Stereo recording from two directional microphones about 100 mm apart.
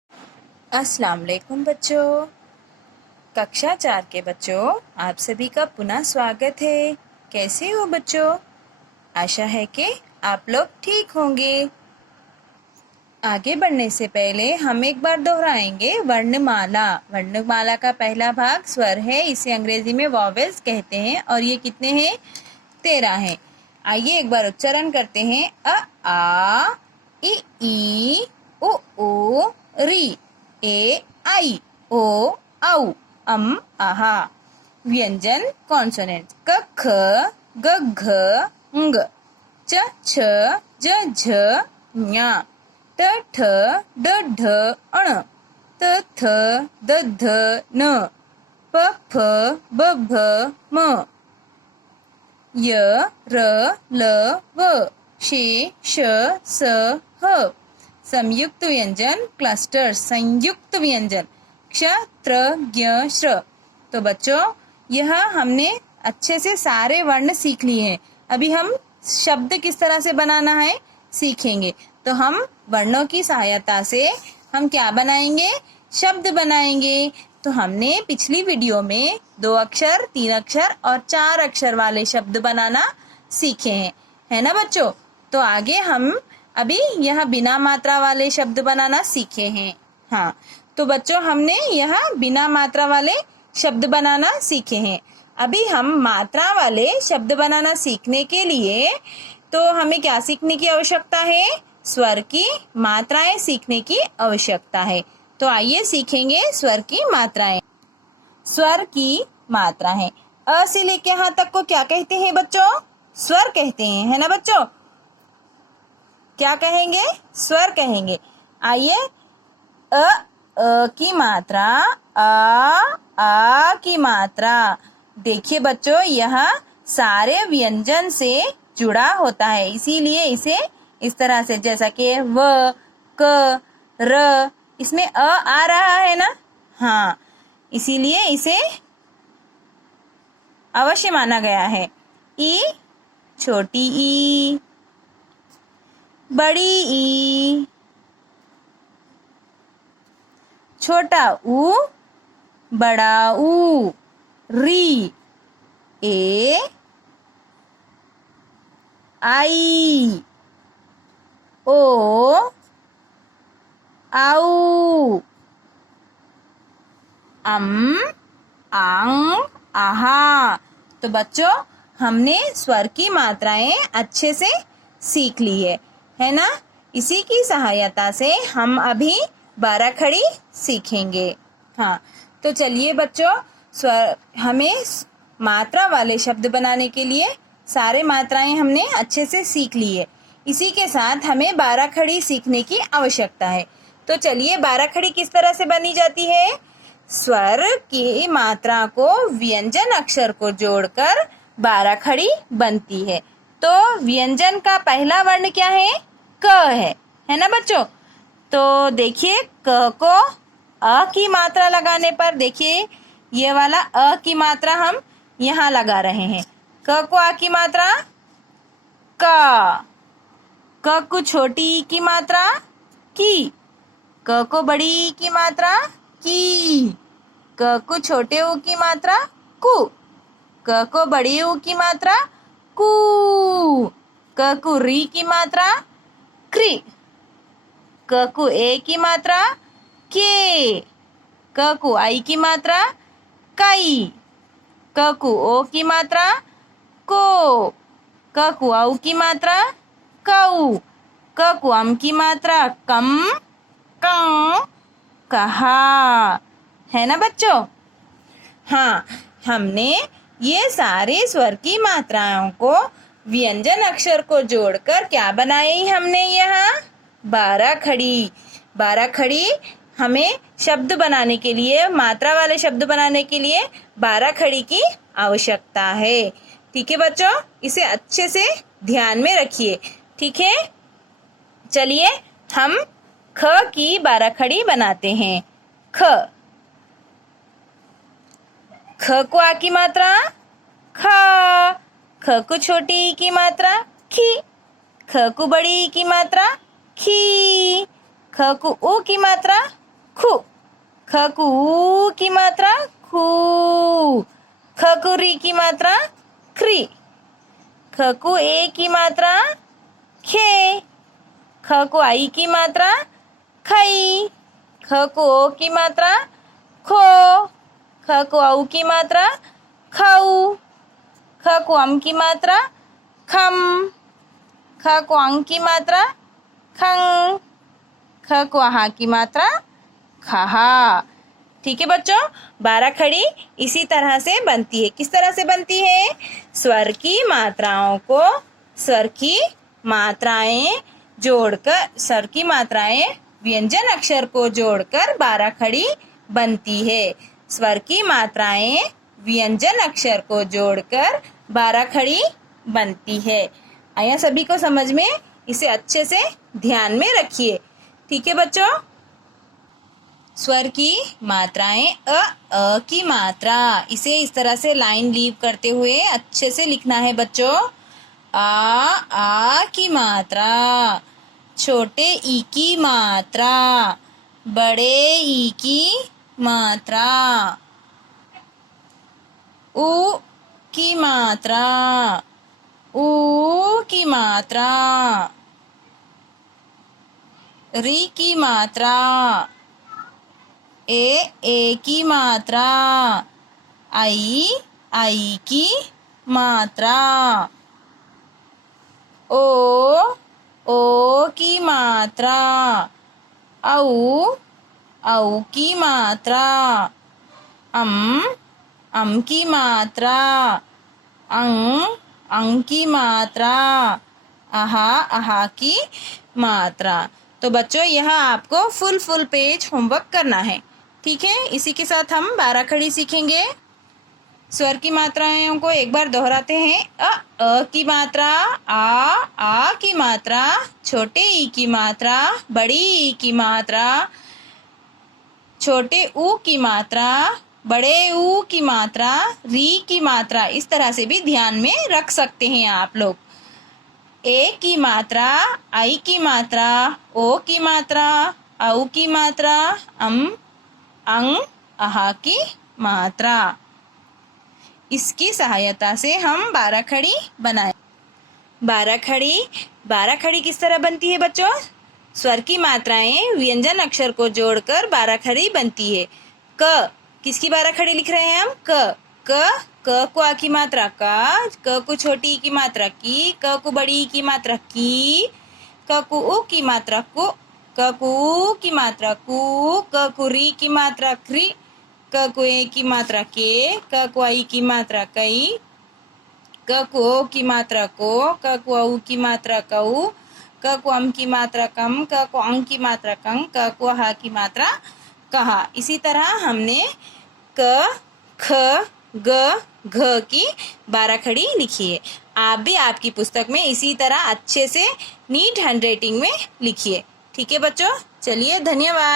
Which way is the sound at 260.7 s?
35° right (ahead or behind).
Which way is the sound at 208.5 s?
15° right (ahead or behind).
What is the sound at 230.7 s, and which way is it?
A child's voice, 10° right (ahead or behind).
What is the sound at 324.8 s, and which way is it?
A woman's voice, 5° right (ahead or behind).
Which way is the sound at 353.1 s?
55° right (ahead or behind).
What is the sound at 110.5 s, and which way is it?
A woman's voice, 35° right (ahead or behind).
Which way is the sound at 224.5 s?
10° right (ahead or behind).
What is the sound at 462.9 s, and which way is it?
A woman's voice, 25° right (ahead or behind).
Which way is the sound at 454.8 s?
30° right (ahead or behind).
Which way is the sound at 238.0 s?
10° right (ahead or behind).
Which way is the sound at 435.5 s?
30° right (ahead or behind).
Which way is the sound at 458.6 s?
25° right (ahead or behind).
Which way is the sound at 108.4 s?
20° right (ahead or behind).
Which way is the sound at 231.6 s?
10° right (ahead or behind).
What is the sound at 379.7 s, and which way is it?
Speech, 35° right (ahead or behind).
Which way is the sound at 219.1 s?
25° right (ahead or behind).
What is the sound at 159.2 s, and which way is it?
Mantra, 25° right (ahead or behind).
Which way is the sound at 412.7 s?
35° right (ahead or behind).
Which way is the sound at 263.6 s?
40° right (ahead or behind).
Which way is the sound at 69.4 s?
40° right (ahead or behind).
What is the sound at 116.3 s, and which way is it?
A woman's voice, 30° right (ahead or behind).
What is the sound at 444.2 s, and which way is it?
A woman's voice, 30° right (ahead or behind).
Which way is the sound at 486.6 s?
35° right (ahead or behind).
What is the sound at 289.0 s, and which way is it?
A woman's voice, 25° right (ahead or behind).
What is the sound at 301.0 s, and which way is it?
A woman's voice, 20° right (ahead or behind).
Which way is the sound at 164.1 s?
30° right (ahead or behind).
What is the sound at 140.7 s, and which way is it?
Mantra, 25° right (ahead or behind).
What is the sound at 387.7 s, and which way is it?
Speech, 35° right (ahead or behind).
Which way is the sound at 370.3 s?
40° right (ahead or behind).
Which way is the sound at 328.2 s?
10° right (ahead or behind).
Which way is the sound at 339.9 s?
30° right (ahead or behind).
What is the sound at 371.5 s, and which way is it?
Speech, 40° right (ahead or behind).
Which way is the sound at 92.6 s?
40° right (ahead or behind).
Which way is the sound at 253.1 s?
5° right (ahead or behind).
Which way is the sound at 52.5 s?
40° right (ahead or behind).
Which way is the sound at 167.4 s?
25° right (ahead or behind).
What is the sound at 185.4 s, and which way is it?
A woman's voice, 35° right (ahead or behind).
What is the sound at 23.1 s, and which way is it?
A woman's voice, 35° right (ahead or behind).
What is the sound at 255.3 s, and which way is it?
A woman's voice, 15° right (ahead or behind).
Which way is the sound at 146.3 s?
30° right (ahead or behind).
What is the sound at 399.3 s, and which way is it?
A woman's voice, 25° right (ahead or behind).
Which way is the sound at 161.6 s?
30° right (ahead or behind).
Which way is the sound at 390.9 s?
35° right (ahead or behind).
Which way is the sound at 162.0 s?
30° right (ahead or behind).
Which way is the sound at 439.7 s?
30° right (ahead or behind).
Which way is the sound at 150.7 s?
20° right (ahead or behind).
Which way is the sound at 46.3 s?
40° right (ahead or behind).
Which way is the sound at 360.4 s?
35° right (ahead or behind).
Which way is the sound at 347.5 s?
25° right (ahead or behind).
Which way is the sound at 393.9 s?
35° right (ahead or behind).